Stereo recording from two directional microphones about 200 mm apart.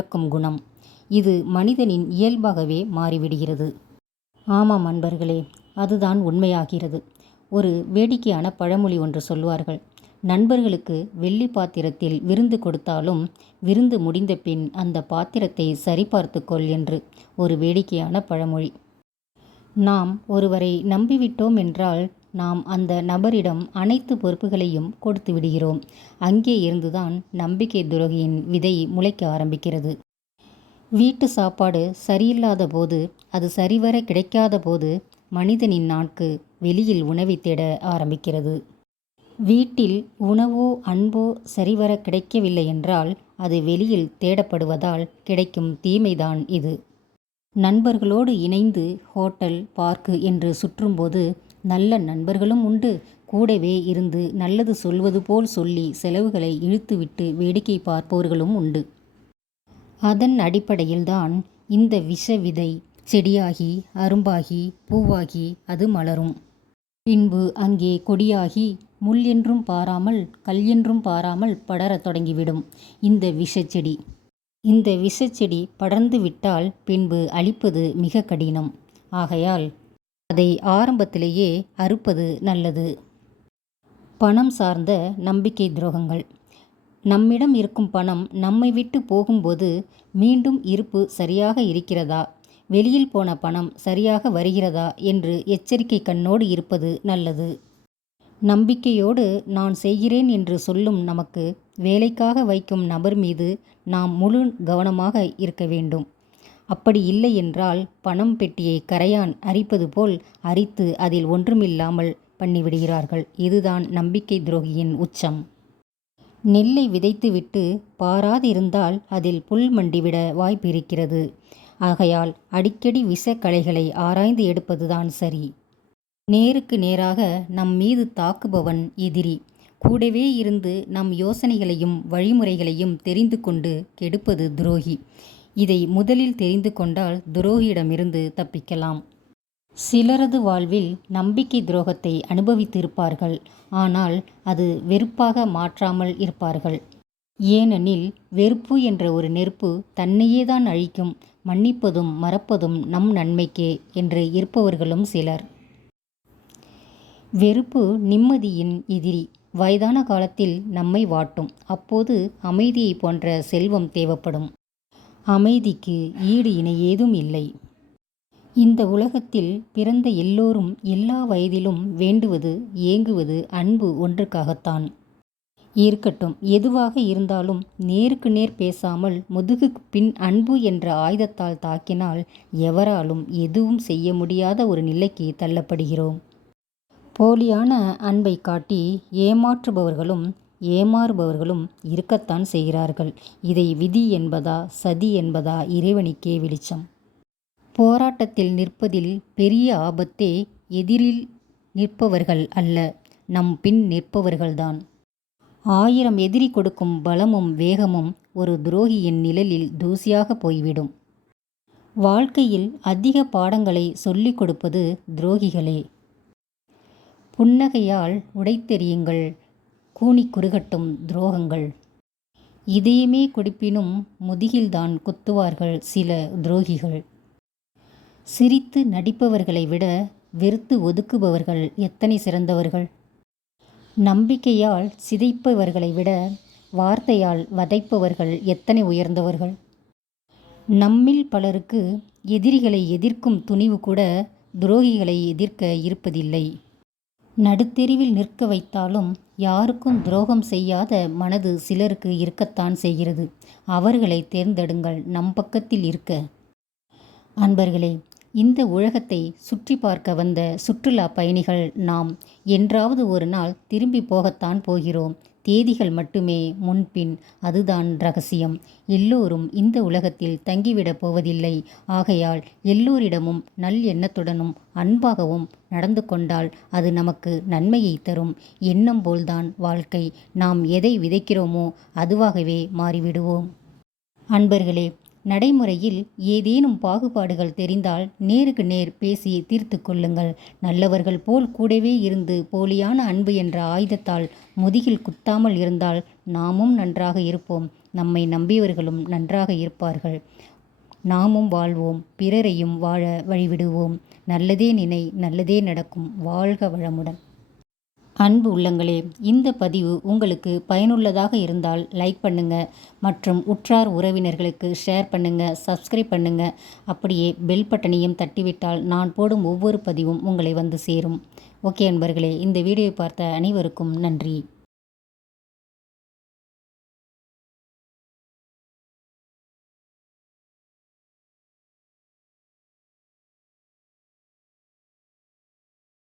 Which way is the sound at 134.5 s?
50° left (ahead or behind).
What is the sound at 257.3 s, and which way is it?
A woman's voice, 30° left (ahead or behind).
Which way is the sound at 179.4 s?
35° left (ahead or behind).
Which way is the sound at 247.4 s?
30° left (ahead or behind).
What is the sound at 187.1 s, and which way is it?
Speech, 30° left (ahead or behind).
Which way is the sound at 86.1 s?
35° left (ahead or behind).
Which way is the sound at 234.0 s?
30° left (ahead or behind).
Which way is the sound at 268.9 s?
35° left (ahead or behind).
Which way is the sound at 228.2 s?
35° left (ahead or behind).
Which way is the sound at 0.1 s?
30° left (ahead or behind).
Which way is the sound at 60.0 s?
35° left (ahead or behind).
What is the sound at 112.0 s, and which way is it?
Speech, 40° left (ahead or behind).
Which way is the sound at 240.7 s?
35° left (ahead or behind).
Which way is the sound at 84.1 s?
35° left (ahead or behind).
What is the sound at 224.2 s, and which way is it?
A woman's voice, 30° left (ahead or behind).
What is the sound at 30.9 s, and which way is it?
Speech, 35° left (ahead or behind).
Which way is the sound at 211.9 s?
30° left (ahead or behind).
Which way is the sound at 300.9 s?
30° left (ahead or behind).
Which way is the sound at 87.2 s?
30° left (ahead or behind).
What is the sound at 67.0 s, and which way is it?
Speech, 30° left (ahead or behind).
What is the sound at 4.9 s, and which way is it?
A woman's voice, 30° left (ahead or behind).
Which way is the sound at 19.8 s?
30° left (ahead or behind).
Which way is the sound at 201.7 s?
40° left (ahead or behind).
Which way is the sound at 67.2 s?
25° left (ahead or behind).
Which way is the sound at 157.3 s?
35° left (ahead or behind).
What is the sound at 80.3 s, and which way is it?
Speech, 40° left (ahead or behind).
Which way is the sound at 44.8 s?
35° left (ahead or behind).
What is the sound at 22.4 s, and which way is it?
Speech, 30° left (ahead or behind).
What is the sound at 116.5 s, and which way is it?
A woman's voice, 35° left (ahead or behind).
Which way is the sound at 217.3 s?
30° left (ahead or behind).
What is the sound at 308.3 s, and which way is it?
A woman's voice, 25° left (ahead or behind).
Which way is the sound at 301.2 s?
30° left (ahead or behind).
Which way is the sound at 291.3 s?
30° left (ahead or behind).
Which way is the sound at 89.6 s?
35° left (ahead or behind).